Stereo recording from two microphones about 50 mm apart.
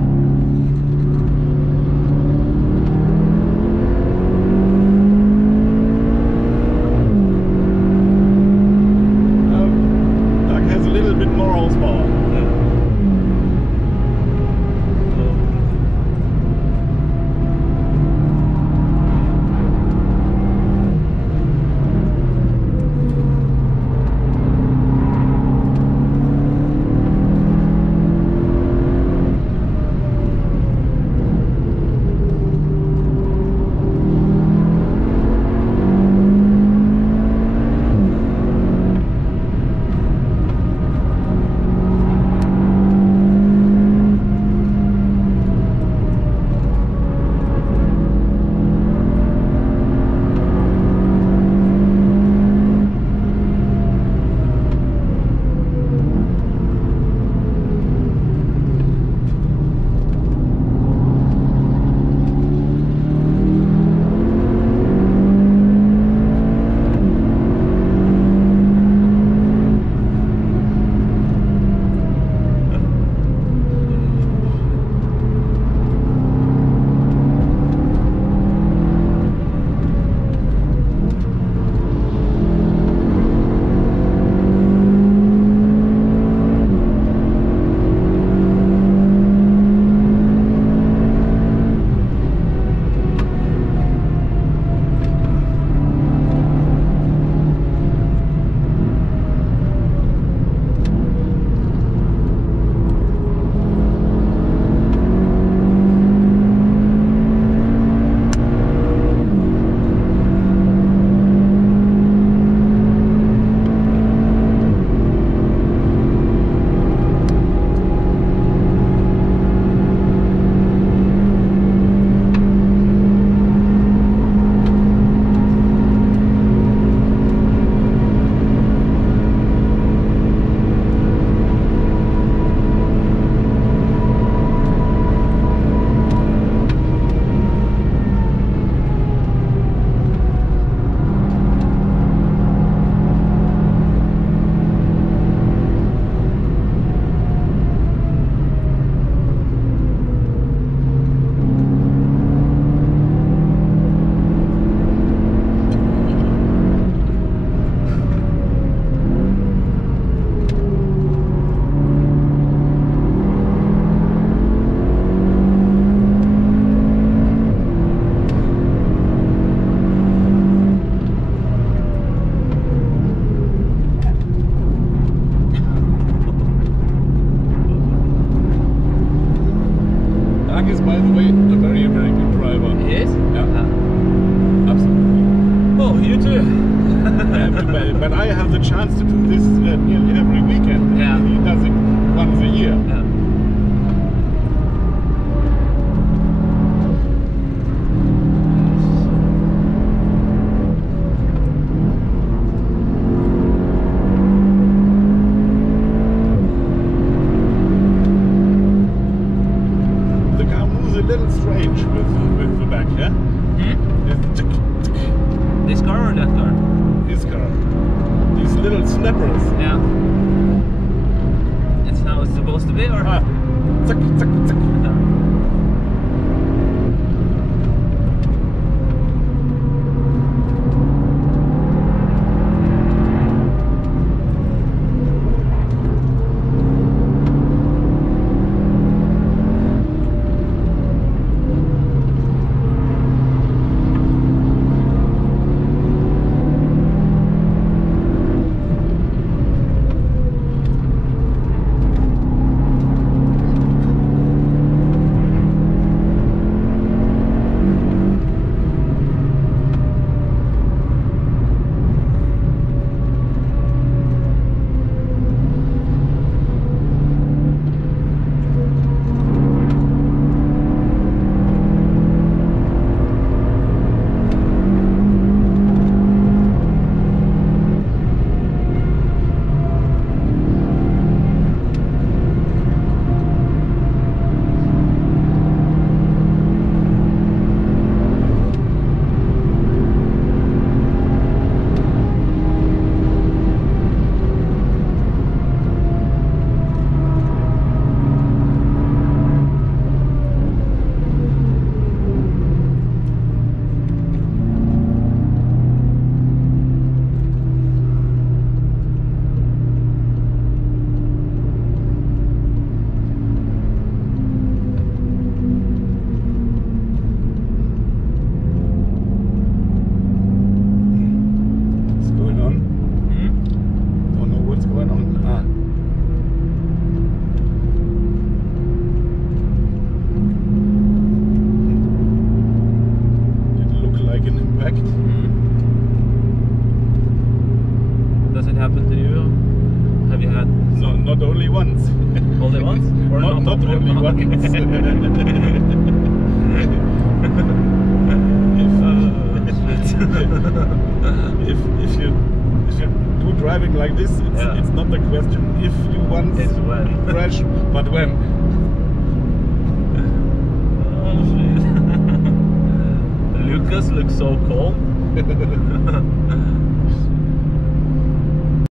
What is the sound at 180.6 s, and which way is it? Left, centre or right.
Vehicle, centre.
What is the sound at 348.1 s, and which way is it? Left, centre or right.
Vehicle, right.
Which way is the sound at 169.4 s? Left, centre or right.
Centre.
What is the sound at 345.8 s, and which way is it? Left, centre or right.
Vehicle, right.